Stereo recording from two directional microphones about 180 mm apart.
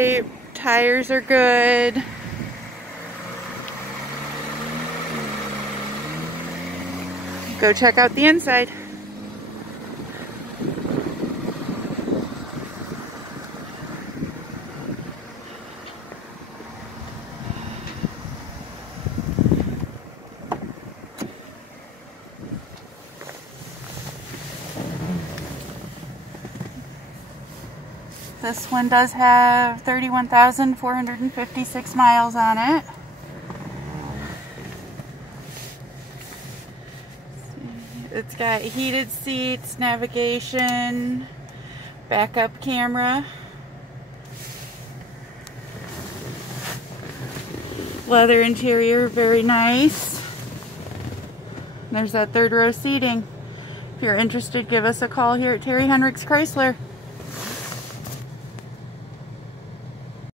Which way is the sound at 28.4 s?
20° right (ahead or behind).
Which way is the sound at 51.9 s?
30° left (ahead or behind).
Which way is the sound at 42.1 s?
25° right (ahead or behind).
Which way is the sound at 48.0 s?
40° left (ahead or behind).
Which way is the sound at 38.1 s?
25° right (ahead or behind).